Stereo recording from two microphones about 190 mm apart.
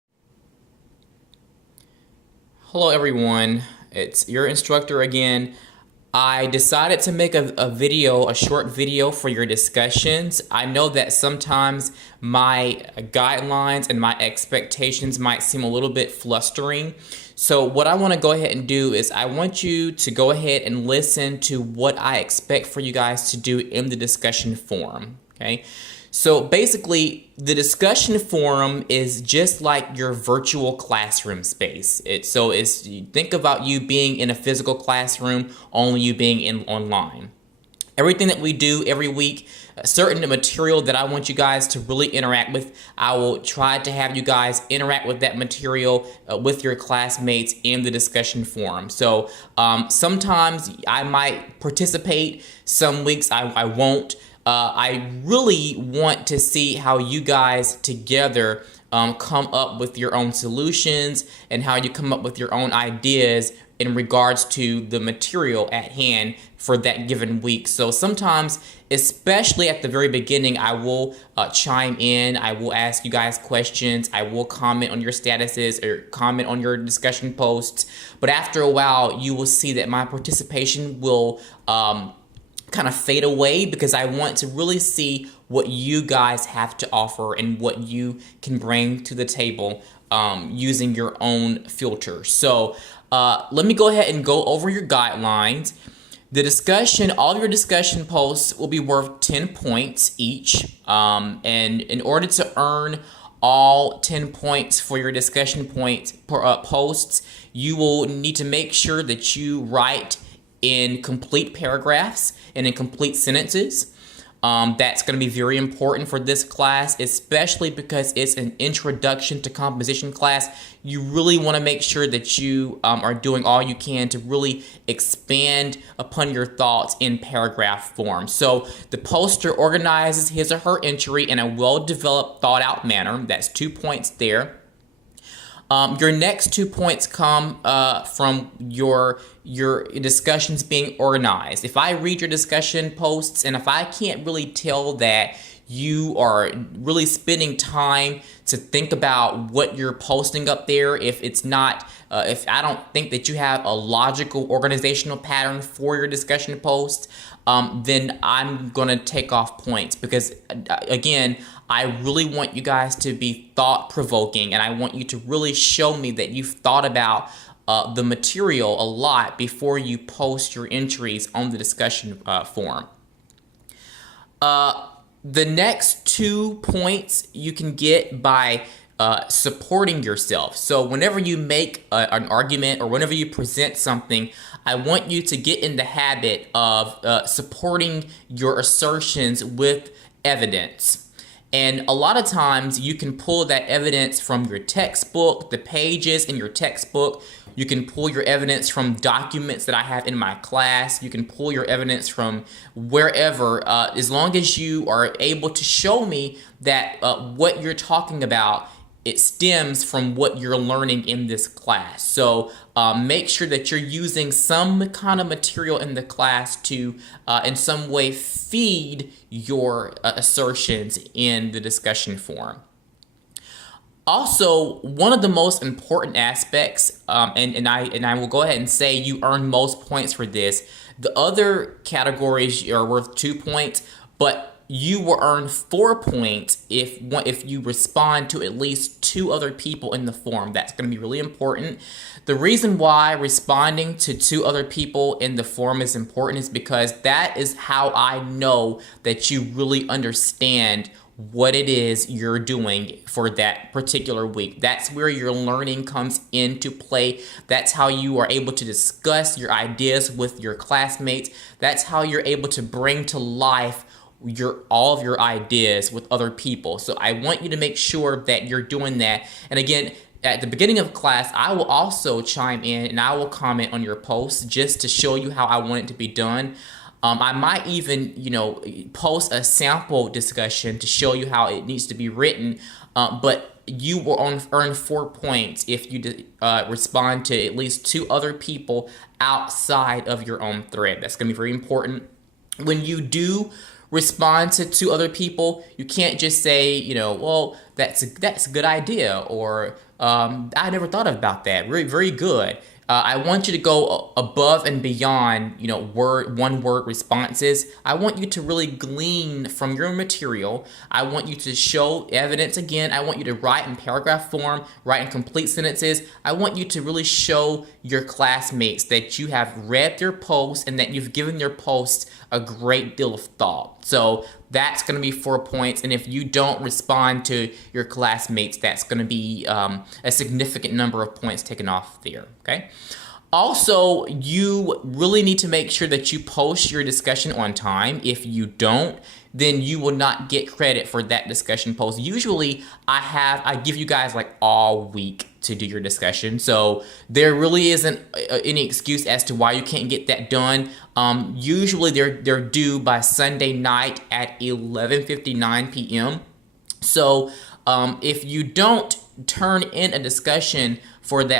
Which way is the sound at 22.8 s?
15° right (ahead or behind).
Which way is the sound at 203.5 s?
15° right (ahead or behind).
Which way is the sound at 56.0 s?
10° right (ahead or behind).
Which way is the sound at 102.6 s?
25° right (ahead or behind).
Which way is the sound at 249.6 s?
5° right (ahead or behind).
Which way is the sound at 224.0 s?
25° right (ahead or behind).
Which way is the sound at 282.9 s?
10° right (ahead or behind).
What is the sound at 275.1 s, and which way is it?
Speech, 15° right (ahead or behind).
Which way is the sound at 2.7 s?
20° right (ahead or behind).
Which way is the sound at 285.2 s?
10° right (ahead or behind).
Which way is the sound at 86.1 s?
15° right (ahead or behind).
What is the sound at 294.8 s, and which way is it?
Speech, 10° right (ahead or behind).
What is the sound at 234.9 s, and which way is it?
Speech, 30° right (ahead or behind).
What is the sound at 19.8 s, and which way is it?
Speech, 20° right (ahead or behind).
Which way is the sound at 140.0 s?
5° right (ahead or behind).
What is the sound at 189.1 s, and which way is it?
Speech, 10° right (ahead or behind).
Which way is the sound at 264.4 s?
20° right (ahead or behind).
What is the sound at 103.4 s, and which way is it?
Speech, 10° right (ahead or behind).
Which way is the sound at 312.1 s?
15° right (ahead or behind).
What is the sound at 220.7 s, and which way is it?
Speech, 10° right (ahead or behind).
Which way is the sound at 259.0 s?
15° right (ahead or behind).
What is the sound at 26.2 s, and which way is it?
Speech, 15° right (ahead or behind).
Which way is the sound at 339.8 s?
5° right (ahead or behind).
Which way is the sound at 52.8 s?
10° right (ahead or behind).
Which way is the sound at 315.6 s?
10° right (ahead or behind).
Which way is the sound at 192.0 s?
15° right (ahead or behind).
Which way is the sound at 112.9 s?
5° right (ahead or behind).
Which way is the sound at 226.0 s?
15° right (ahead or behind).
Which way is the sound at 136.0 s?
20° right (ahead or behind).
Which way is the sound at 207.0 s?
15° right (ahead or behind).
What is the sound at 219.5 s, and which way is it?
Speech, 30° right (ahead or behind).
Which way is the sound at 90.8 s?
15° right (ahead or behind).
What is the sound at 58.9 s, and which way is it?
Speech, 15° right (ahead or behind).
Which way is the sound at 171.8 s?
20° right (ahead or behind).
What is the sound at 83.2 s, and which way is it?
Speech, 20° right (ahead or behind).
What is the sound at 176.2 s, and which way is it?
Speech, 25° right (ahead or behind).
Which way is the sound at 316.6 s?
5° right (ahead or behind).